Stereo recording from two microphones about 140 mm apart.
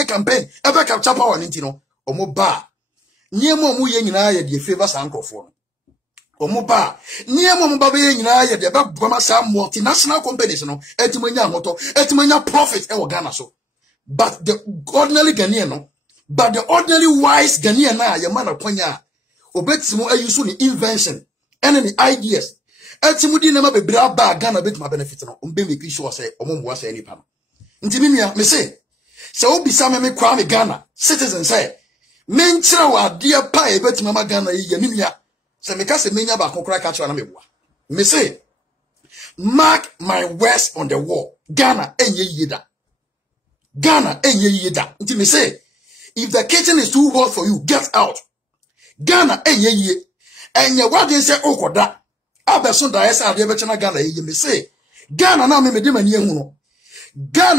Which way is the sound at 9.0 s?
Centre (ahead or behind).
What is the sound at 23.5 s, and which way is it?
Speech, 20° right (ahead or behind).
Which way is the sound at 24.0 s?
Centre (ahead or behind).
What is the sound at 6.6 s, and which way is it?
Speech, centre (ahead or behind).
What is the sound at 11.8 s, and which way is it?
Speech, centre (ahead or behind).